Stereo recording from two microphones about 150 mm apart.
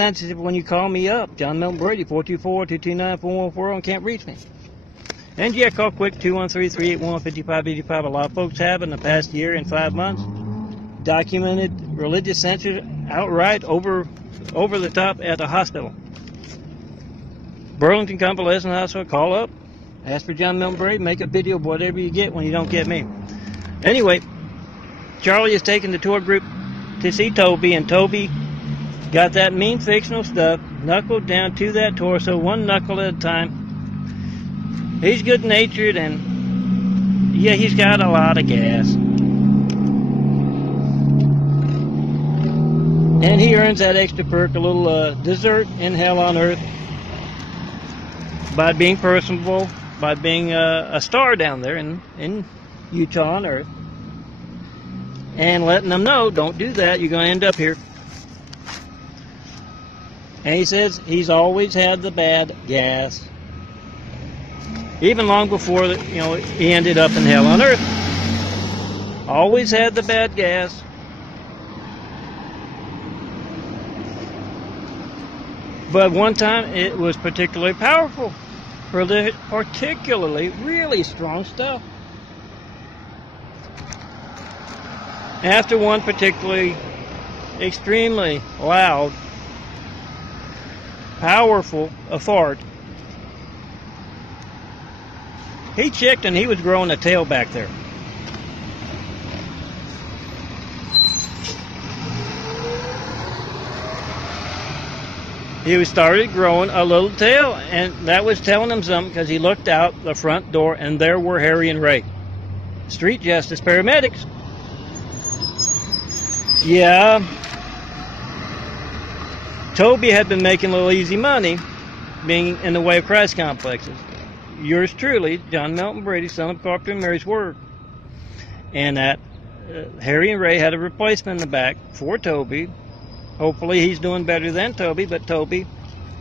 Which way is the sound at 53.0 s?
25° left (ahead or behind).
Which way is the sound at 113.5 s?
5° left (ahead or behind).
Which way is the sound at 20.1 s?
25° left (ahead or behind).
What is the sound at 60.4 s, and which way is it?
Speech, 20° left (ahead or behind).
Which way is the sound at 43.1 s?
20° left (ahead or behind).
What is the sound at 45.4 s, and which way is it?
Speech, 25° left (ahead or behind).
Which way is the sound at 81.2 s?
35° left (ahead or behind).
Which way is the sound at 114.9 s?
30° left (ahead or behind).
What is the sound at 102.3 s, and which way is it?
Vehicle, 15° right (ahead or behind).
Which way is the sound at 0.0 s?
25° left (ahead or behind).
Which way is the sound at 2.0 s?
20° left (ahead or behind).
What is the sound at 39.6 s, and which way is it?
Vehicle, 40° right (ahead or behind).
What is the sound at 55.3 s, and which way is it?
Speech, 20° left (ahead or behind).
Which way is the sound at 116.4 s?
5° left (ahead or behind).